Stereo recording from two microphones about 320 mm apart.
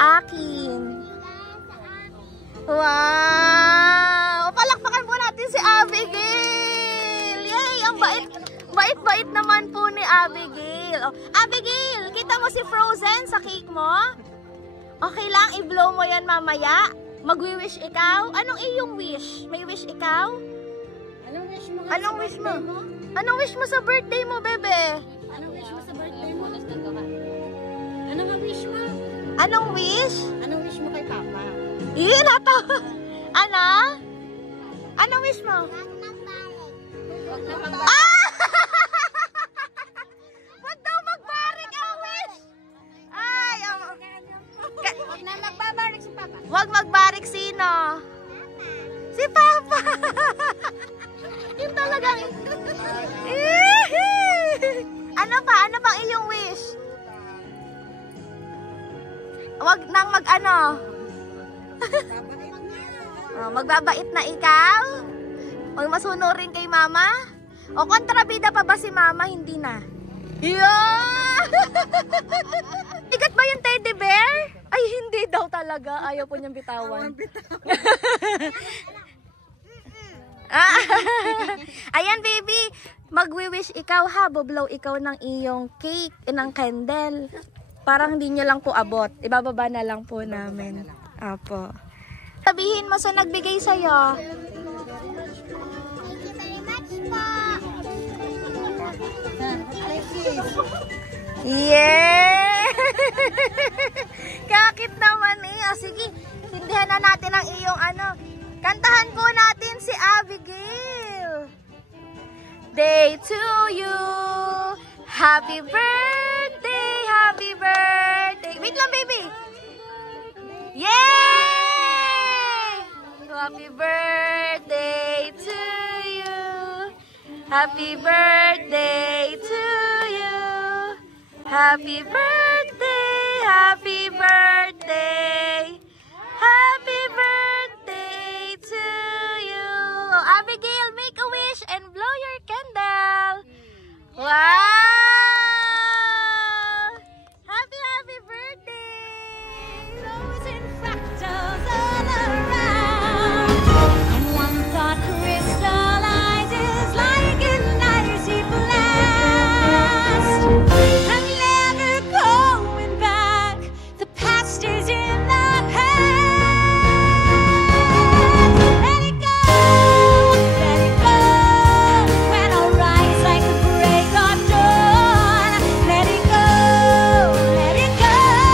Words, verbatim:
Akin. Wow! Palakpakan po natin si Abigail! Yay! Ang bait, bait-bait naman po ni Abigail. Oh, Abigail, kita mo si Frozen sa cake mo? Okay lang, i-blow mo yan mamaya. Magwi-wish ikaw? Anong iyong wish? May wish ikaw? Anong wish mo? Anong wish mo? mo? Anong wish mo sa birthday mo, bebe? Anong wish mo sa birthday mo? Anong wish mo? Anong wish? Anong wish mo kay Papa? Ih, nato. Ano? Anong wish mo? Ah! Wag daw magbarik ang wish. Ay, ang... Wag na magbabarik si Papa. Wag magbarik sino? Si Papa. Yung talagang... Ano pa? Ano bang iyong wish? Wag nang mag-ano. Oh, magbabait na ikaw? O masunurin kay Mama? O kontrabida pa ba si Mama? Hindi na. Yeah! Bigat ba yung teddy bear? Ay, hindi daw talaga. Ayaw po niyang bitawan. Ayan, baby. Magwi-wish ikaw ha. Boblow ikaw ng iyong cake, ng candle. Parang hindi niya lang po abot. Ibababa na lang po namin. Apo. Sabihin mo sa nagbigay sa'yo. Thank you very much po. Yeah! Kakit naman eh. O, sige, hindihan na natin ang iyong ano. Kantahan po natin si Abigail. Day to you. Happy birthday. Happy birthday. Wait lang, baby. Yay! Happy birthday to you. Happy birthday to you. Happy birthday. Happy birthday. Happy birthday to you. Abigail, make a wish and blow your candle. Wow!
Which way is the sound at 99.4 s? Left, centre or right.
Centre.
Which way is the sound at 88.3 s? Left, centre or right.
Centre.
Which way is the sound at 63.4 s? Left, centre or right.
Centre.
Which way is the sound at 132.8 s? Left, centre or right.
Centre.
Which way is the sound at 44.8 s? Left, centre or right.
Centre.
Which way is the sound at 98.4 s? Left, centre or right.
Centre.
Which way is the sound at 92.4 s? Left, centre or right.
Centre.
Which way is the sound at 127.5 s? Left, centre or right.
Centre.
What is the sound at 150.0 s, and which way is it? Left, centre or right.
Music, centre.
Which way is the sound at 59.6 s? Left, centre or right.
Centre.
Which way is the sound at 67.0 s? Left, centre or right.
Centre.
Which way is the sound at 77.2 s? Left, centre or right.
Right.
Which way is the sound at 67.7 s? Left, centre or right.
Centre.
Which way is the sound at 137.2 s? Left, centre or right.
Centre.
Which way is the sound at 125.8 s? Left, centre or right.
Centre.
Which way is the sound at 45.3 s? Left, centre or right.
Centre.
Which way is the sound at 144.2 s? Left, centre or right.
Centre.